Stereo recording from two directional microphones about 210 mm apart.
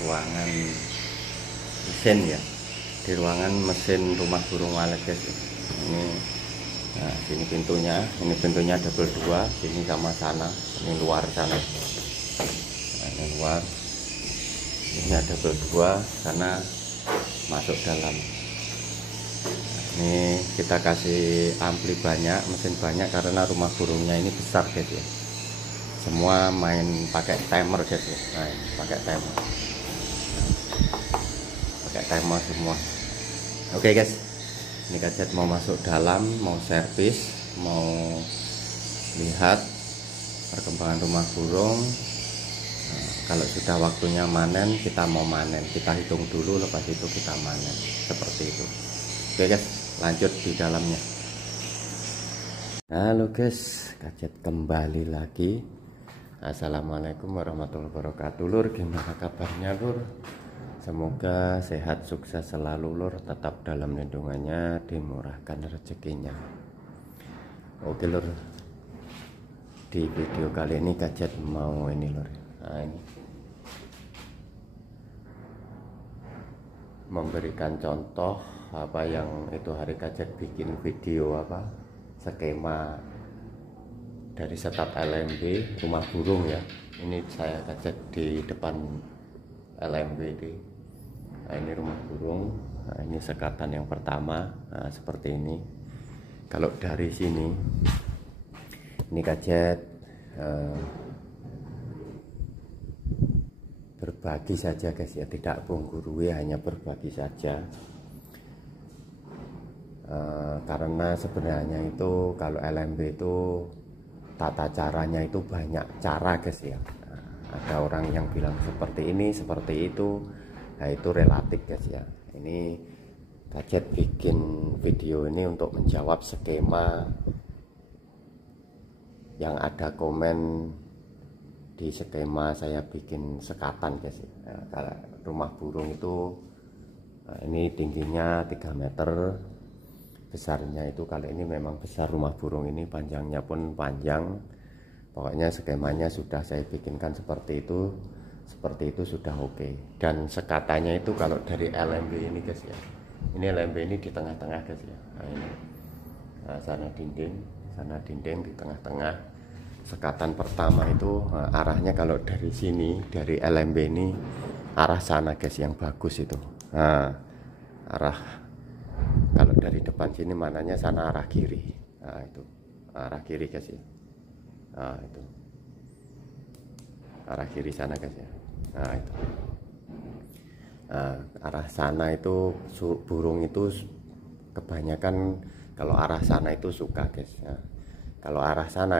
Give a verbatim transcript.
ruangan mesin ya, di ruangan mesin rumah burung walet guys. Ini nah sini pintunya, ini pintunya double dua, sini sama sana, ini luar sana. Nah, ini luar, ini ada double dua, sana masuk dalam. Nah, ini kita kasih ampli banyak, mesin banyak karena rumah burungnya ini besar guys ya. Semua main pakai timer guys ya. Nah, ini pakai timer. Pakai timer semua. Oke guys, ini gadget mau masuk dalam, mau servis, mau lihat perkembangan rumah burung. Nah, kalau sudah waktunya manen, kita mau manen, kita hitung dulu, lepas itu kita manen, seperti itu. Oke guys, lanjut di dalamnya. Halo guys, gadget kembali lagi. Assalamualaikum warahmatullahi wabarakatuh. Lur, gimana kabarnya lur? Semoga sehat, sukses selalu lur, tetap dalam lindungannya, dimurahkan rezekinya. Oke lur, di video kali ini gadget mau ini lur, nah, ini memberikan contoh apa yang itu hari gadget bikin video apa skema dari setup L M B rumah burung ya. Ini saya gadget di depan L M B di. Nah, ini rumah burung. Nah, ini sekatan yang pertama. Nah, seperti ini. Kalau dari sini, ini gadget eh, berbagi saja guys ya, tidak menggurui, hanya berbagi saja. Eh, karena sebenarnya itu kalau L M B itu tata caranya itu banyak cara guys ya. Nah, ada orang yang bilang seperti ini, seperti itu. Nah, itu relatif guys ya. Ini gadget bikin video ini untuk menjawab skema yang ada komen di skema saya bikin sekatan guys ya. Nah, kalau rumah burung itu nah, ini tingginya tiga meter, besarnya itu kalau ini memang besar rumah burung ini, panjangnya pun panjang. Pokoknya skemanya sudah saya bikinkan seperti itu. Seperti itu sudah oke. Okay. Dan sekatannya itu kalau dari L M B ini guys ya, ini L M B ini di tengah-tengah guys ya. Nah, ini nah, sana dinding, sana dinding di tengah-tengah. Sekatan pertama itu nah, arahnya kalau dari sini, dari L M B ini arah sana guys, yang bagus itu. Nah, arah kalau dari depan sini mananya sana arah kiri. Nah, itu arah kiri guys ya. Nah, itu arah kiri sana guys ya. Nah, itu nah, arah sana itu burung itu kebanyakan kalau arah sana itu suka guys. Nah, kalau arah sana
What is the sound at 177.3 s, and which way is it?
Speech, centre (ahead or behind).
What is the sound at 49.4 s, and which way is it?
Speech, 15° right (ahead or behind).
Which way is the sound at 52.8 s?
20° left (ahead or behind).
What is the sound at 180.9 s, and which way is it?
Speech, 10° right (ahead or behind).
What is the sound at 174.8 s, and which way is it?
Speech, 5° right (ahead or behind).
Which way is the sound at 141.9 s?
30° left (ahead or behind).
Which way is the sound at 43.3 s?
15° right (ahead or behind).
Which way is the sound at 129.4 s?
20° left (ahead or behind).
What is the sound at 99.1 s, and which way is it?
Speech, 10° left (ahead or behind).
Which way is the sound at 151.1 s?
20° right (ahead or behind).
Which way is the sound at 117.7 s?
5° left (ahead or behind).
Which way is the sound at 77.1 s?
5° left (ahead or behind).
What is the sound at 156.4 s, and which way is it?
Speech, 10° right (ahead or behind).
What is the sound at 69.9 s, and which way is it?
Speech, 10° left (ahead or behind).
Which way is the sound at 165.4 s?
10° right (ahead or behind).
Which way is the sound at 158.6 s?
15° right (ahead or behind).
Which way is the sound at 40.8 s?
25° right (ahead or behind).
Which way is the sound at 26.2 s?
15° right (ahead or behind).